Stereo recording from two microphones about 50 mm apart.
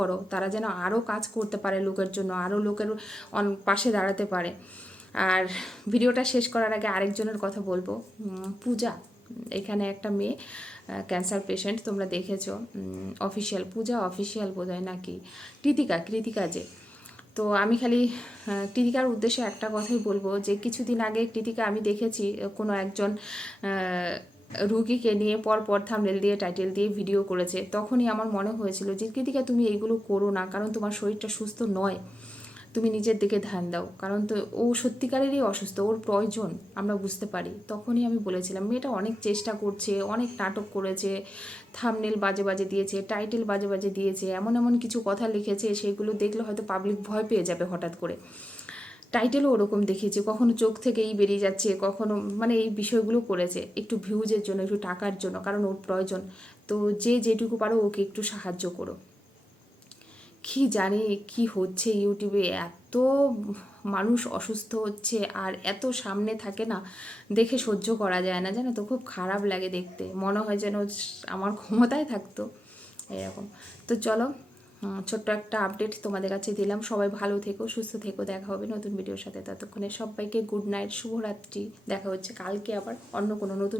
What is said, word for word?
করো, তারা যেন আরও কাজ করতে পারে লোকের জন্য, আরও লোকের পাশে দাঁড়াতে পারে। আর ভিডিওটা শেষ করার আগে আরেকজনের কথা বলবো, পূজা। এখানে একটা মেয়ে ক্যান্সার পেশেন্ট, তোমরা দেখেছো, অফিসিয়াল পূজা অফিসিয়াল বোধহয় নাকি কৃতিকা কৃতিকা যে। তো আমি খালি কৃতিকার উদ্দেশ্যে একটা কথাই বলবো যে কিছুদিন আগে কৃতিকা আমি দেখেছি কোনো একজন রুগীকে নিয়ে পর পর থাম্বনেল দিয়ে টাইটেল দিয়ে ভিডিও করেছে, তখনই আমার মনে হয়েছিল যে কৃতিকা তুমি এইগুলো করো না, কারণ তোমার শরীরটা সুস্থ নয়, তুমি নিজের দিকে ধ্যান দাও, কারণ তো ও সত্যিকারেরই অসুস্থ, ওর প্রয়োজন আমরা বুঝতে পারি। তখনই আমি বলেছিলাম মেয়েটা অনেক চেষ্টা করছে, অনেক নাটক করেছে, থাম্বনেল বাজে বাজে দিয়েছে, টাইটেল বাজে বাজে দিয়েছে, এমন এমন কিছু কথা লিখেছে সেগুলো দেখলে হয়তো পাবলিক ভয় পেয়ে যাবে হঠাৎ করে। টাইটেলও ওরকম দেখিয়েছে, কখনো চোখ থেকেই বেরিয়ে যাচ্ছে, কখনো মানে এই বিষয়গুলো করেছে একটু ভিউজের জন্য, একটু টাকার জন্য, কারণ ওর প্রয়োজন। তো যে যেটুকু পারো ওকে একটু সাহায্য করো। কি জানি কি হচ্ছে ইউটিউবে, এত মানুষ অসুস্থ হচ্ছে আর এত সামনে থাকে না, দেখে সহ্য করা যায় না, জানো তো, খুব খারাপ লাগে দেখতে, মনে হয় যেন আমার ক্ষমতায় থাকতো এরকম। তো চলো, ছোট্ট একটা আপডেট তোমাদের কাছে দিলাম। সবাই ভালো থেকো, সুস্থ থেকো, দেখা হবে নতুন ভিডিওর সাথে। ততক্ষণে সবাইকে গুড নাইট, শুভরাত্রি। দেখা হচ্ছে কালকে আবার অন্য কোনো নতুন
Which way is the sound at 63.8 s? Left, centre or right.
Left.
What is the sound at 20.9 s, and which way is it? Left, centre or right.
A woman's voice, left.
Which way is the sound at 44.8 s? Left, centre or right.
Centre.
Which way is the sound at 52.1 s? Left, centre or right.
Left.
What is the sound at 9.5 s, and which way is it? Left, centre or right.
Speech, left.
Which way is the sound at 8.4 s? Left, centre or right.
Centre.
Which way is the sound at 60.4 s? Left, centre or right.
Centre.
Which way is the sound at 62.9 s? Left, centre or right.
Left.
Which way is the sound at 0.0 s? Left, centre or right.
Centre.